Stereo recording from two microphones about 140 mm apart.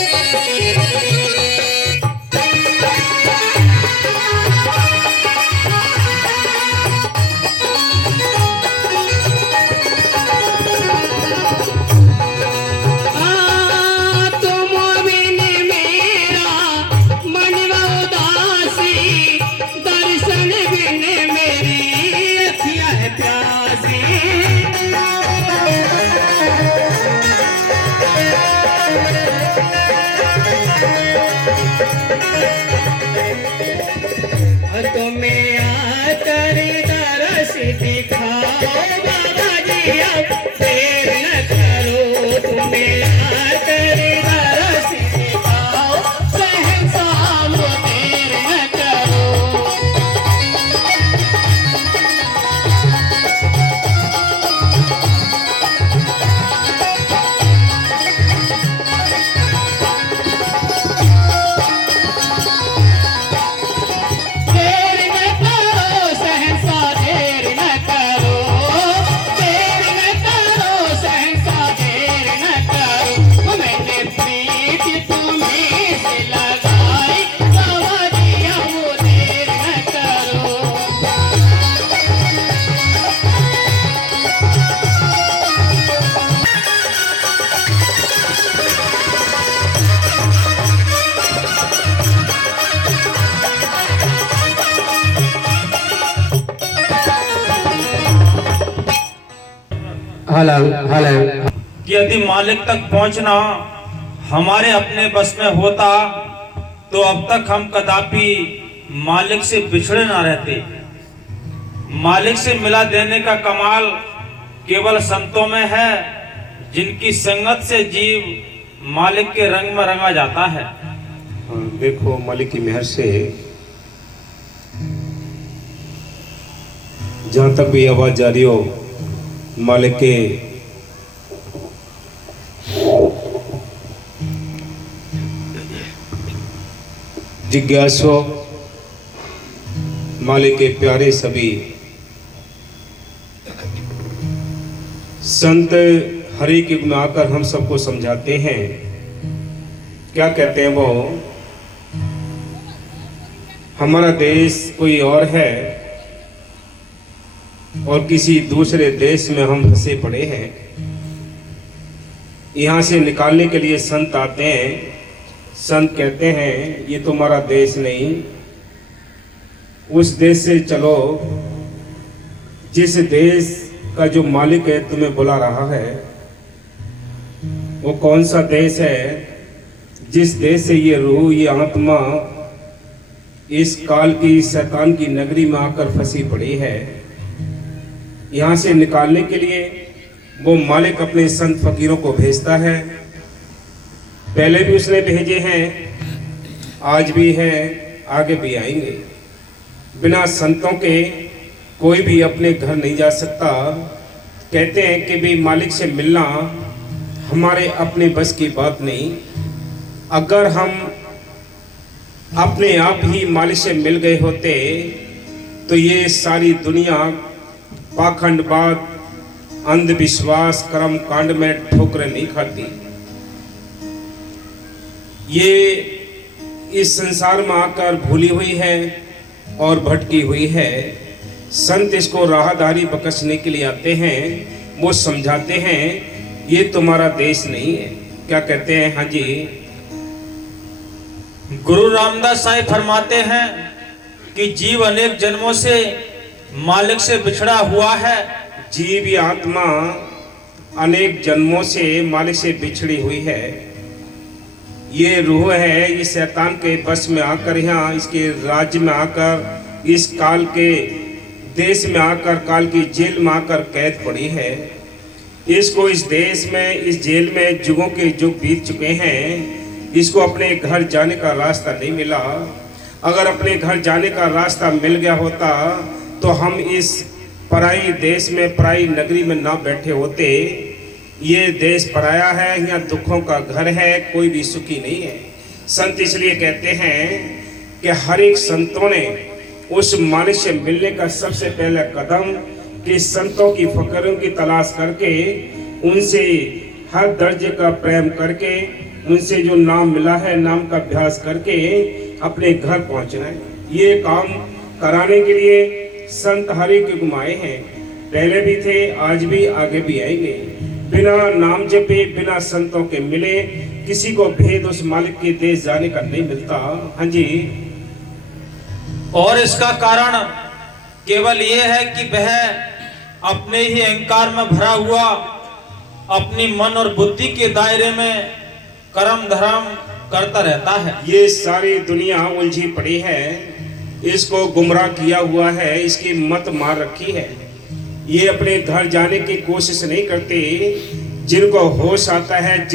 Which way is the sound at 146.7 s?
20° right (ahead or behind).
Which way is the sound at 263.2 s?
20° right (ahead or behind).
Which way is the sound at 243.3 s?
20° right (ahead or behind).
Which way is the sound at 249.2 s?
20° right (ahead or behind).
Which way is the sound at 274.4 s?
45° right (ahead or behind).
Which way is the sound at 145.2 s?
50° right (ahead or behind).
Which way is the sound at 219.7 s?
50° right (ahead or behind).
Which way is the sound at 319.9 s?
50° right (ahead or behind).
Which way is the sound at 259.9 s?
45° right (ahead or behind).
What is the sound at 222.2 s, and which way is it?
Speech, 25° right (ahead or behind).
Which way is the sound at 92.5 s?
45° right (ahead or behind).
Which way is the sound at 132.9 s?
50° right (ahead or behind).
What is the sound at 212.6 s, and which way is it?
Speech, 20° right (ahead or behind).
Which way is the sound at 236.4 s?
50° right (ahead or behind).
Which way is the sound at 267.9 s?
45° right (ahead or behind).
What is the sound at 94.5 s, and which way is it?
Music, 50° right (ahead or behind).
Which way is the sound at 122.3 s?
25° right (ahead or behind).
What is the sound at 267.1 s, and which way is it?
A man's voice, 20° right (ahead or behind).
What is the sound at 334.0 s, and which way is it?
Speech, 55° right (ahead or behind).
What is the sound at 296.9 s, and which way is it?
A man's voice, 45° right (ahead or behind).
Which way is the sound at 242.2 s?
45° right (ahead or behind).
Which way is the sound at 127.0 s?
50° right (ahead or behind).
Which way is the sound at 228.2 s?
55° right (ahead or behind).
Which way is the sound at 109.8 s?
5° right (ahead or behind).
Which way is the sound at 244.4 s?
45° right (ahead or behind).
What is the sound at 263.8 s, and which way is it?
A man's voice, 45° right (ahead or behind).